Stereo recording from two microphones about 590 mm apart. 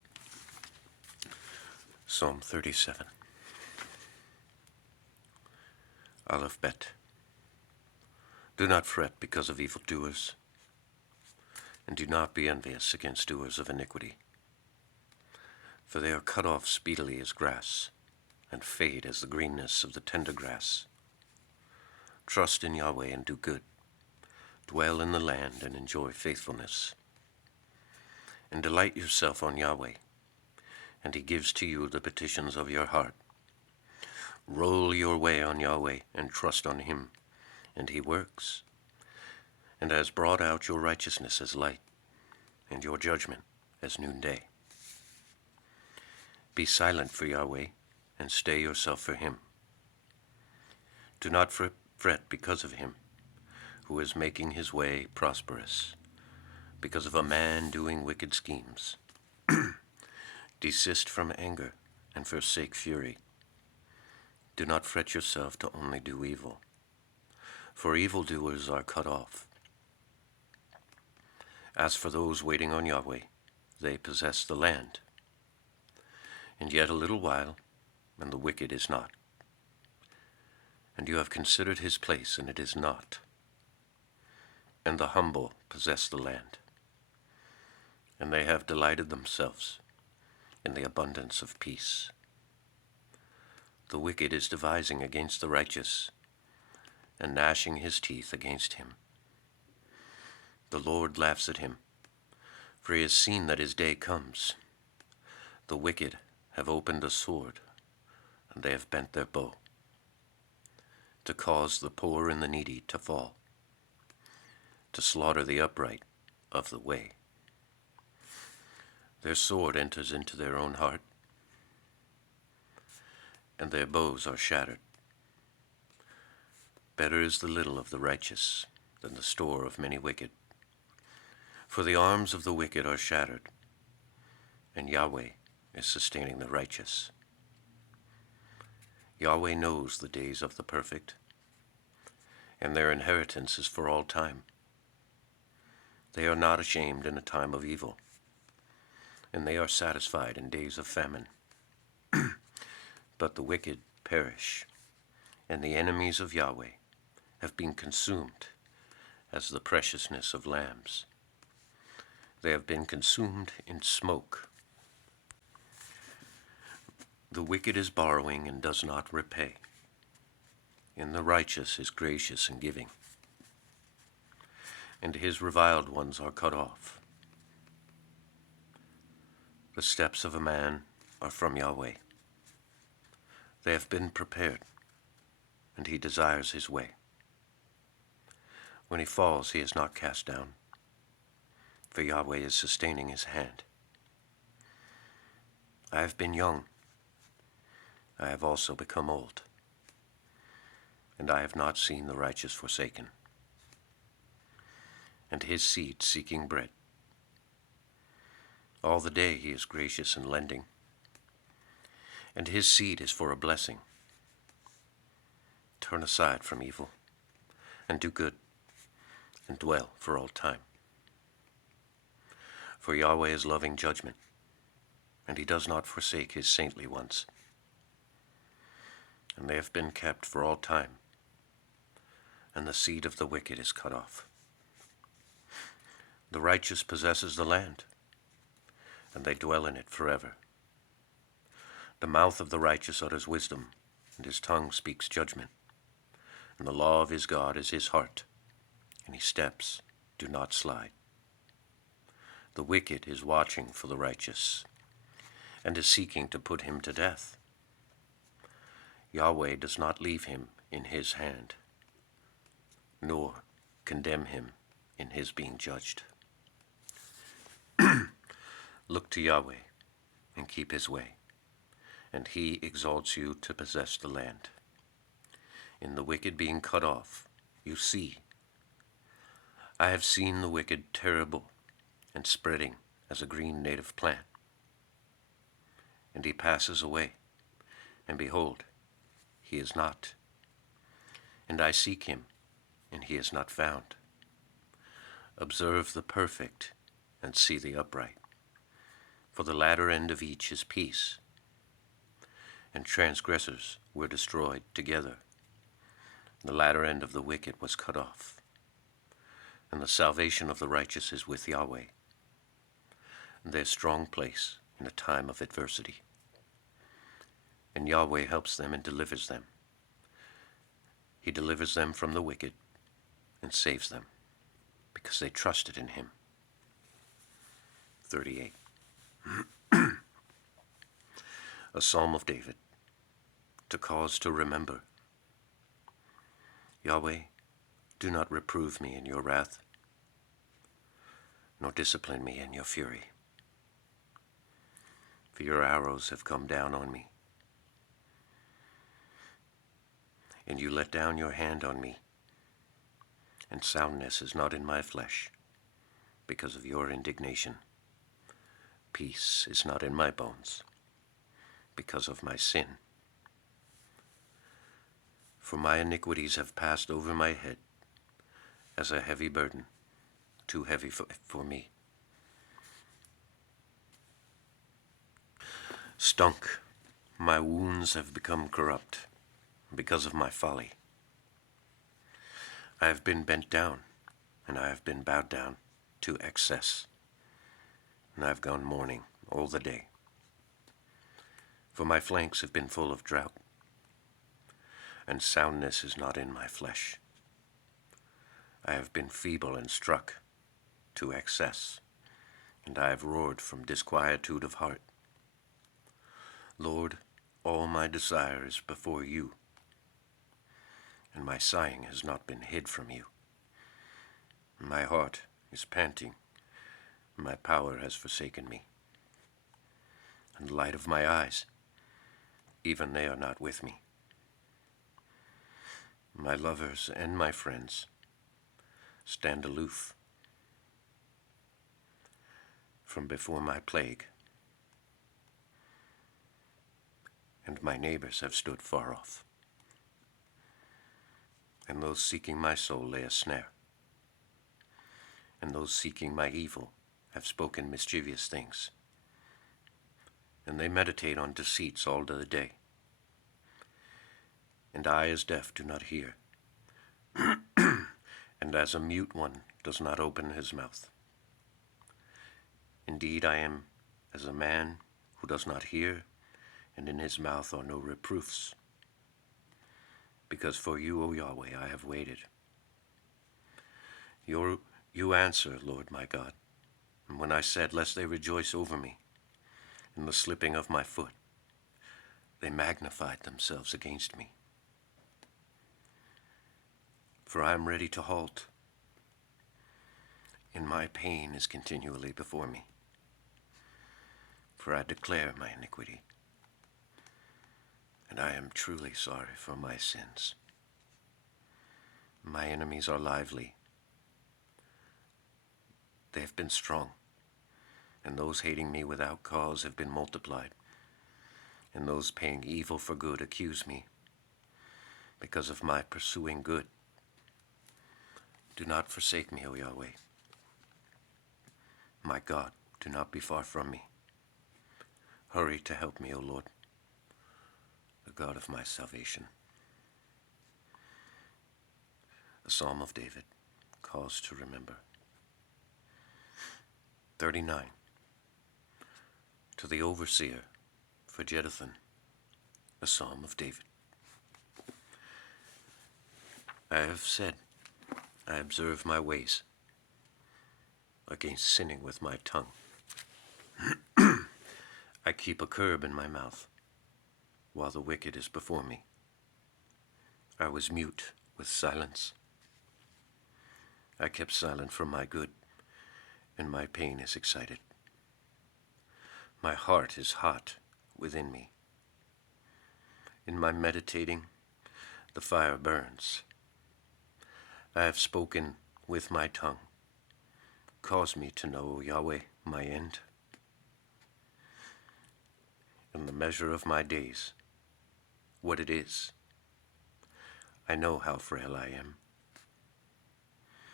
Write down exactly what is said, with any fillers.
Psalm thirty-seven. Aleph Bet. Do not fret because of evildoers, and do not be envious against doers of iniquity. For they are cut off speedily as grass, and fade as the greenness of the tender grass. Trust in Yahweh and do good. Dwell in the land and enjoy faithfulness. And delight yourself on Yahweh, and he gives to you the petitions of your heart. Roll your way on Yahweh and trust on him, and he works, and has brought out your righteousness as light, and your judgment as noonday. Be silent for Yahweh, and stay yourself for him. Do not fret because of him, who is making his way prosperous, because of a man doing wicked schemes. Desist from anger, and forsake fury. Do not fret yourself to only do evil, for evildoers are cut off. As for those waiting on Yahweh, they possess the land. And yet a little while, and the wicked is not. And you have considered his place, and it is not. And the humble possess the land. And they have delighted themselves in the abundance of peace. The wicked is devising against the righteous, and gnashing his teeth against him. The Lord laughs at him, for he has seen that his day comes. The wicked have opened a sword, and they have bent their bow, to cause the poor and the needy to fall, to slaughter the upright of the way. Their sword enters into their own heart, and their bows are shattered. Better is the little of the righteous than the store of many wicked. For the arms of the wicked are shattered, and Yahweh is sustaining the righteous. Yahweh knows the days of the perfect, and their inheritance is for all time. They are not ashamed in a time of evil, and they are satisfied in days of famine. But the wicked perish, and the enemies of Yahweh have been consumed as the preciousness of lambs. They have been consumed in smoke. The wicked is borrowing and does not repay, and the righteous is gracious and giving, and his reviled ones are cut off. The steps of a man are from Yahweh. They have been prepared, and he desires his way. When he falls, he is not cast down, for Yahweh is sustaining his hand. I have been young. I have also become old, and I have not seen the righteous forsaken, and his seed seeking bread. All the day he is gracious and lending, and his seed is for a blessing. Turn aside from evil, and do good, and dwell for all time. For Yahweh is loving judgment, and he does not forsake his saintly ones. And they have been kept for all time, and the seed of the wicked is cut off. The righteous possesses the land, and they dwell in it forever. The mouth of the righteous utters wisdom, and his tongue speaks judgment. And the law of his God is his heart, and his steps do not slide. The wicked is watching for the righteous, and is seeking to put him to death. Yahweh does not leave him in his hand, nor condemn him in his being judged. Look to Yahweh, and keep his way, and he exalts you to possess the land. In the wicked being cut off, you see. I have seen the wicked terrible and spreading as a green native plant. And he passes away, and behold, he is not. And I seek him, and he is not found. Observe the perfect, and see the upright. For the latter end of each is peace. And transgressors were destroyed together. The latter end of the wicked was cut off, and the salvation of the righteous is with Yahweh, and their strong place in a time of adversity. And Yahweh helps them and delivers them. He delivers them from the wicked and saves them because they trusted in him. thirty-eight. A psalm of David, to cause to remember. Yahweh, do not reprove me in your wrath, nor discipline me in your fury. For your arrows have come down on me, and you let down your hand on me, and soundness is not in my flesh because of your indignation. Peace is not in my bones because of my sin. For my iniquities have passed over my head as a heavy burden, too heavy for, for me. Stunk, my wounds have become corrupt because of my folly. I have been bent down, and I have been bowed down to excess, and I have gone mourning all the day. For my flanks have been full of drought, and soundness is not in my flesh. I have been feeble and struck to excess, and I have roared from disquietude of heart. Lord, all my desire is before you, and my sighing has not been hid from you. My heart is panting, and my power has forsaken me, and the light of my eyes, even they are not with me. My lovers and my friends stand aloof from before my plague, and my neighbors have stood far off, and those seeking my soul lay a snare, and those seeking my evil have spoken mischievous things, and they meditate on deceits all the day. And I as deaf do not hear, and as a mute one does not open his mouth. Indeed, I am as a man who does not hear, and in his mouth are no reproofs. Because for you, O Yahweh, I have waited. Your, you answer, Lord my God, and when I said, lest they rejoice over me in the slipping of my foot, they magnified themselves against me. For I am ready to halt, and my pain is continually before me. For I declare my iniquity, and I am truly sorry for my sins. My enemies are lively. They have been strong, and those hating me without cause have been multiplied, and those paying evil for good accuse me because of my pursuing good. Do not forsake me, O Yahweh. My God, do not be far from me. Hurry to help me, O Lord, the God of my salvation. A Psalm of David, cause to remember. thirty-nine. To the overseer, for Jeduthun, a Psalm of David. I have said, I observe my ways, against sinning with my tongue. I keep a curb in my mouth, while the wicked is before me. I was mute with silence. I kept silent from my good, and my pain is excited. My heart is hot within me. In my meditating, the fire burns. I have spoken with my tongue. Cause me to know, O Yahweh, my end, and the measure of my days, what it is. I know how frail I am.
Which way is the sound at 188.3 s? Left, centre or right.
Centre.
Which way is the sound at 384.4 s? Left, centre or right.
Centre.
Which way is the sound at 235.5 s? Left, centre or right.
Right.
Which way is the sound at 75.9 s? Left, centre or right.
Right.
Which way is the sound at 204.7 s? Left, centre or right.
Right.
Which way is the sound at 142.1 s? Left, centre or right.
Right.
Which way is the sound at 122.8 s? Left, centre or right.
Right.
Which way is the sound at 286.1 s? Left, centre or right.
Right.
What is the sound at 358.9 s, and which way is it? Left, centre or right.
Speech, centre.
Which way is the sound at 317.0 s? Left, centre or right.
Right.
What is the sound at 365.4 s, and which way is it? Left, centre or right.
Speech, right.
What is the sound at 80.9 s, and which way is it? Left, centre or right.
Speech, right.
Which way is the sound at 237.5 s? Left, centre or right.
Centre.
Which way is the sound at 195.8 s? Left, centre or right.
Centre.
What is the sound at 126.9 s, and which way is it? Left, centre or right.
Speech, right.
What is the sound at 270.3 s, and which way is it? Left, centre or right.
Speech, right.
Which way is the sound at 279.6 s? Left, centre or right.
Right.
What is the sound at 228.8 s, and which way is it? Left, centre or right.
Speech, right.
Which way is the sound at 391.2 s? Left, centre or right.
Right.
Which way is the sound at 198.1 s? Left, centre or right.
Centre.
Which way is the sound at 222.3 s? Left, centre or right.
Right.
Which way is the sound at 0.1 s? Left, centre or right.
Right.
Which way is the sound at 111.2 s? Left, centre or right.
Right.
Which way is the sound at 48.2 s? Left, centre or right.
Centre.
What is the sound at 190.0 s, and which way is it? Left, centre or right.
Speech, centre.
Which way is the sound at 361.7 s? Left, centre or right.
Centre.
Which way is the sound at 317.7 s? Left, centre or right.
Right.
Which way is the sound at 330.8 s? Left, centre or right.
Centre.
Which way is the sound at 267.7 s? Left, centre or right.
Right.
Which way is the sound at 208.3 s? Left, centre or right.
Right.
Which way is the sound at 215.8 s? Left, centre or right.
Right.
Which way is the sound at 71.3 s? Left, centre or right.
Right.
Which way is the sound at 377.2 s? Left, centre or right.
Right.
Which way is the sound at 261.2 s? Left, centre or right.
Right.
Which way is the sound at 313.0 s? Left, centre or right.
Right.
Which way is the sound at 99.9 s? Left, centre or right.
Right.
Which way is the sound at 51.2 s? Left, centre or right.
Centre.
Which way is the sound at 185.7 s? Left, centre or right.
Centre.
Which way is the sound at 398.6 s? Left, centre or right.
Centre.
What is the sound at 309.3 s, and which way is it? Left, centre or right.
Speech, right.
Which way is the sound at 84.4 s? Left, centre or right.
Right.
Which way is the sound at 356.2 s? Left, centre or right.
Centre.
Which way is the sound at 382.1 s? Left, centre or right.
Right.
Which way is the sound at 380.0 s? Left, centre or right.
Right.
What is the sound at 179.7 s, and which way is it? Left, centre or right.
Speech, centre.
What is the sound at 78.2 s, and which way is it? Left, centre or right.
Speech, right.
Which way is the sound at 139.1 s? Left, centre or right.
Right.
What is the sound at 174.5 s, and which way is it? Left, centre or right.
Speech, right.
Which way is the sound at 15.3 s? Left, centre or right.
Right.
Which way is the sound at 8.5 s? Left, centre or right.
Right.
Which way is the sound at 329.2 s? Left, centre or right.
Right.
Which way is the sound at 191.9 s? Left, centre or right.
Centre.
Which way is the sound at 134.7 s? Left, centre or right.
Right.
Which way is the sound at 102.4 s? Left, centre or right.
Right.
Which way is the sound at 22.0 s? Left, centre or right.
Centre.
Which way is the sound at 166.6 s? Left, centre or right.
Centre.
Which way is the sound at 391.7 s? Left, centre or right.
Right.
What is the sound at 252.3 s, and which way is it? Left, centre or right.
Speech, centre.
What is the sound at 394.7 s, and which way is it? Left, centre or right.
Speech, centre.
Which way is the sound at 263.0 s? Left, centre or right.
Right.